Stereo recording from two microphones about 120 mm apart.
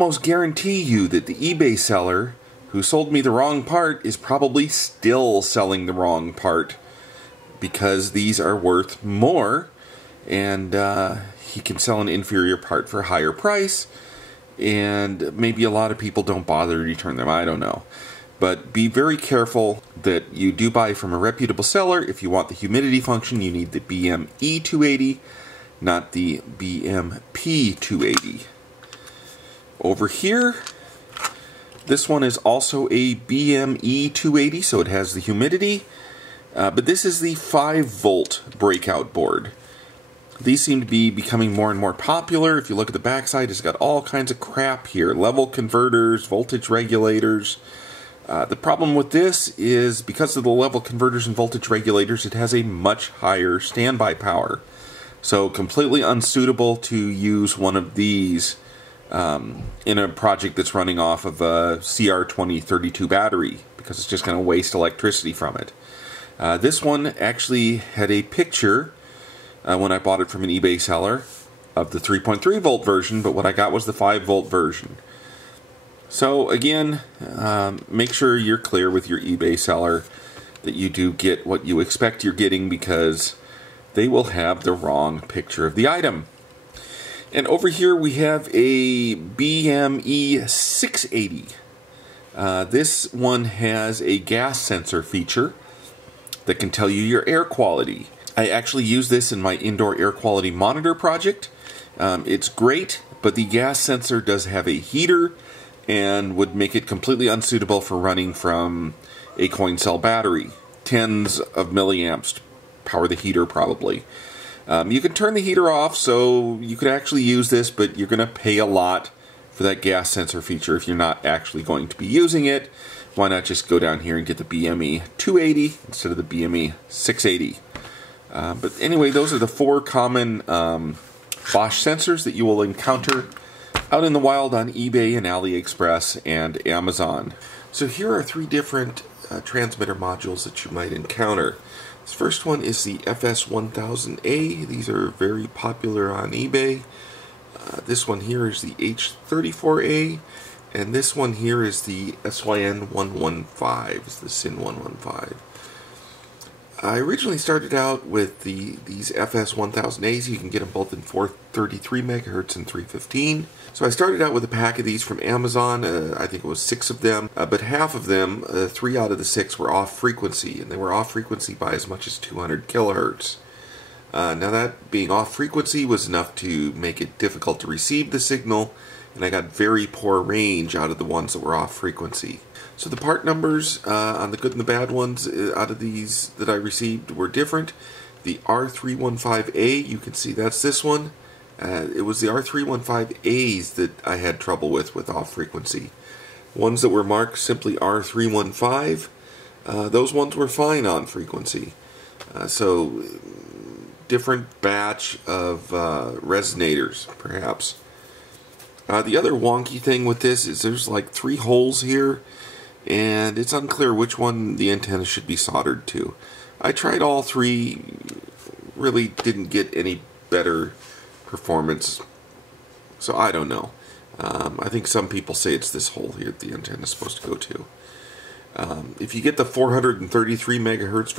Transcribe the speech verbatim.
almost guarantee you that the eBay seller who sold me the wrong part is probably still selling the wrong part, because these are worth more, and uh, he can sell an inferior part for a higher price, and maybe a lot of people don't bother to return them. I don't know. But be very careful that you do buy from a reputable seller. If you want the humidity function, you need the B M E two eighty, not the B M P two eighty. Over here, this one is also a B M E two eighty, so it has the humidity, uh, but this is the five volt breakout board. These seem to be becoming more and more popular. If you look at the backside, it's got all kinds of crap here. Level converters, voltage regulators. Uh, the problem with this is, because of the level converters and voltage regulators, it has a much higher standby power. So completely unsuitable to use one of these Um, in a project that's running off of a C R twenty thirty-two battery, because it's just going to waste electricity from it. Uh, this one actually had a picture, uh, when I bought it from an eBay seller, of the three point three volt version, but what I got was the five volt version. So again, um, make sure you're clear with your eBay seller that you do get what you expect you're getting, because they will have the wrong picture of the item. And over here we have a B M E six eighty. Uh, this one has a gas sensor feature that can tell you your air quality. I actually use this in my indoor air quality monitor project. Um, it's great, but the gas sensor does have a heater and would make it completely unsuitable for running from a coin cell battery. Tens of milliamps to power the heater probably. Um, you can turn the heater off, so you could actually use this, but you're going to pay a lot for that gas sensor feature if you're not actually going to be using it. Why not just go down here and get the B M E two eighty instead of the B M E six eighty. Uh, but anyway, those are the four common um, Bosch sensors that you will encounter out in the wild on eBay and AliExpress and Amazon. So here are three different uh, transmitter modules that you might encounter. This first one is the F S one thousand A. These are very popular on eBay. Uh, this one here is the H thirty-four A, and this one here is the S Y N one fifteen, it's the S Y N one fifteen. I originally started out with the these F S one thousand A's. You can get them both in four thirty-three megahertz and three fifteen. So I started out with a pack of these from Amazon. Uh, I think it was six of them, uh, but half of them, uh, three out of the six, were off frequency, and they were off frequency by as much as two hundred kilohertz. Uh, now that being off frequency was enough to make it difficult to receive the signal, and I got very poor range out of the ones that were off frequency. So the part numbers uh, on the good and the bad ones uh, out of these that I received were different. The R three fifteen A, you can see that's this one. Uh, it was the R three fifteen A's that I had trouble with with off frequency. Ones that were marked simply R three fifteen, uh, those ones were fine on frequency. Uh, so different batch of uh, resonators, perhaps. Uh, the other wonky thing with this is there's like three holes here, and it's unclear which one the antenna should be soldered to. I tried all three, really didn't get any better performance, so I don't know. Um, I think some people say it's this hole here that the antenna is supposed to go to. Um, if you get the four thirty-three megahertz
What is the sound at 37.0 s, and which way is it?
Speech, 40° right (ahead or behind).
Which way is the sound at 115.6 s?
15° right (ahead or behind).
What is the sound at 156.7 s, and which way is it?
Speech, 20° right (ahead or behind).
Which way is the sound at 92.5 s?
15° right (ahead or behind).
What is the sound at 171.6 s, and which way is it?
Speech, 15° right (ahead or behind).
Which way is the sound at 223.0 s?
20° right (ahead or behind).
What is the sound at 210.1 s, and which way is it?
Speech, 30° right (ahead or behind).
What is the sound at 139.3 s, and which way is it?
Speech, 20° right (ahead or behind).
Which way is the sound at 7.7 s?
15° right (ahead or behind).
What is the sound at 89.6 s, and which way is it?
Speech, 25° right (ahead or behind).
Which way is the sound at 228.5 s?
25° right (ahead or behind).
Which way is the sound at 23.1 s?
15° right (ahead or behind).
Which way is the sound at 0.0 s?
15° right (ahead or behind).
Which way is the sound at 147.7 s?
25° right (ahead or behind).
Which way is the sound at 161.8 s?
5° right (ahead or behind).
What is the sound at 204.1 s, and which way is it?
Speech, 25° right (ahead or behind).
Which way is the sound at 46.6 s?
25° right (ahead or behind).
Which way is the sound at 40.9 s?
15° right (ahead or behind).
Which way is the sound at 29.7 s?
15° right (ahead or behind).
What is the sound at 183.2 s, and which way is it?
Speech, 20° right (ahead or behind).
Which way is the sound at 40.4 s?
30° right (ahead or behind).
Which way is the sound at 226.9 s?
15° right (ahead or behind).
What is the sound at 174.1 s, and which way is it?
Speech, 35° right (ahead or behind).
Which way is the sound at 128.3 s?
15° right (ahead or behind).